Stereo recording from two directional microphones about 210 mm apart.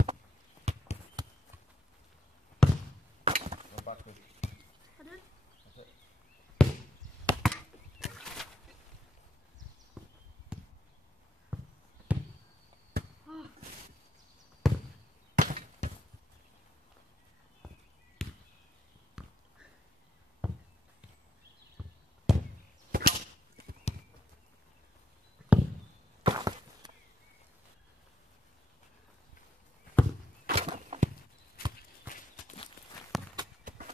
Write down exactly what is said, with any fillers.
Go backwards. I did. That's it. Oh.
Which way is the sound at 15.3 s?
40° right (ahead or behind).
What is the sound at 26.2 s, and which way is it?
Walk, 20° right (ahead or behind).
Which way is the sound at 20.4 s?
5° right (ahead or behind).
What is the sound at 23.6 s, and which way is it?
Horse, 45° right (ahead or behind).